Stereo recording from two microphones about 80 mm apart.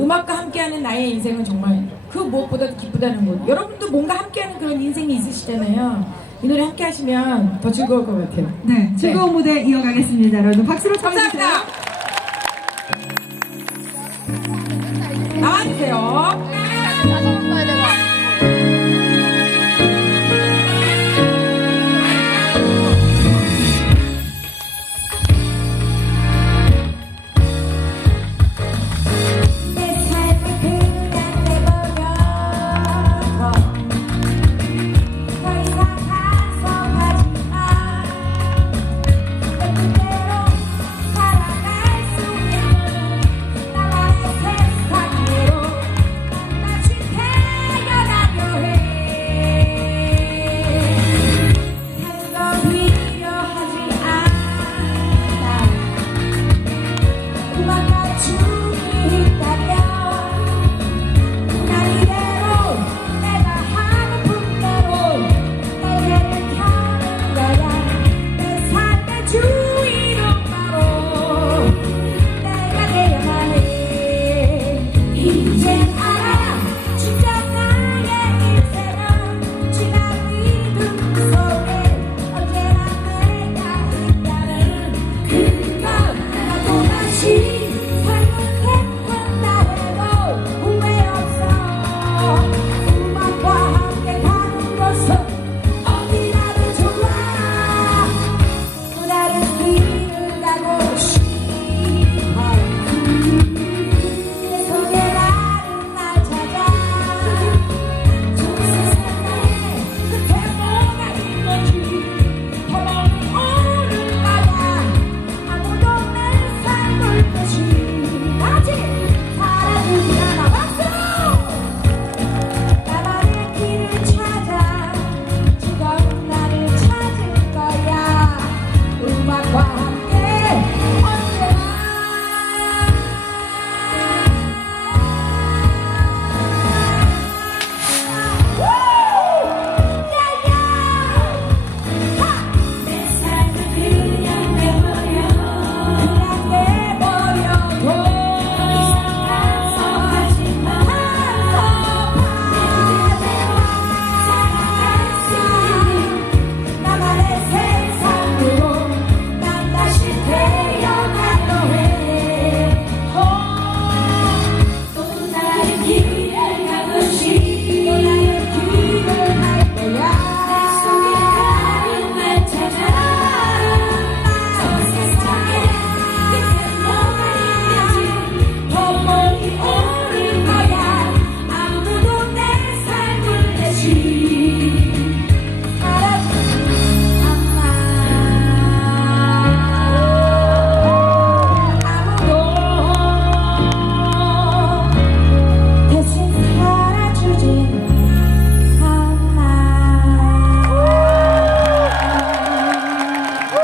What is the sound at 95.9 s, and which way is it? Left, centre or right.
Music, left.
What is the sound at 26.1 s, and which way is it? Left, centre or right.
Music, left.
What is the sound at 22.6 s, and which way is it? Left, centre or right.
Music, left.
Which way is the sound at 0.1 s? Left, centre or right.
Left.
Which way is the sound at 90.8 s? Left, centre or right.
Left.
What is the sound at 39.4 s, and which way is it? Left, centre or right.
Music, left.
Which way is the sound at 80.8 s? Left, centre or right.
Left.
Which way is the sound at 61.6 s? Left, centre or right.
Left.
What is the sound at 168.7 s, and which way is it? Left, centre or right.
Music, left.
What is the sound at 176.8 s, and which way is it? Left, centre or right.
Music, left.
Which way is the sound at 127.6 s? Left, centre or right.
Left.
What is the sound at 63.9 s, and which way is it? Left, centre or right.
Music, left.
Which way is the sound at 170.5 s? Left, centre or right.
Left.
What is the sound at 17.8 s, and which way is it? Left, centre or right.
Music, left.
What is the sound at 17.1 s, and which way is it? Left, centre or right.
Music, right.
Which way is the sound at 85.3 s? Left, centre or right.
Left.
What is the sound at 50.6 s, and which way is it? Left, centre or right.
Music, left.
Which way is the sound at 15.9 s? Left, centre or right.
Left.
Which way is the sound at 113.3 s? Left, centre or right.
Left.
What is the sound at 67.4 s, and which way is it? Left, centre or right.
Music, left.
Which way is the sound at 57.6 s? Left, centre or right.
Left.